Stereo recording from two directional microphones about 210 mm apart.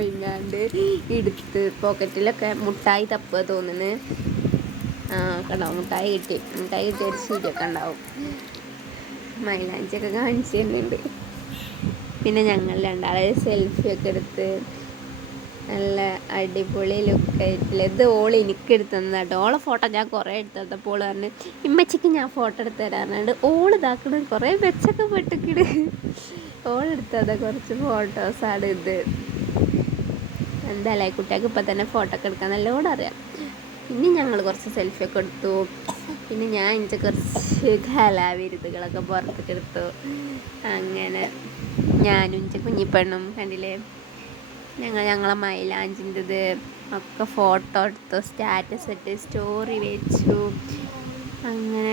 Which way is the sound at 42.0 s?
40° right (ahead or behind).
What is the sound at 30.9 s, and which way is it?
Speech, 30° right (ahead or behind).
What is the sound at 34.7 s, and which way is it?
Speech, 25° right (ahead or behind).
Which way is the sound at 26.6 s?
25° right (ahead or behind).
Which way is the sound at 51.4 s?
30° right (ahead or behind).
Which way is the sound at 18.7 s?
35° right (ahead or behind).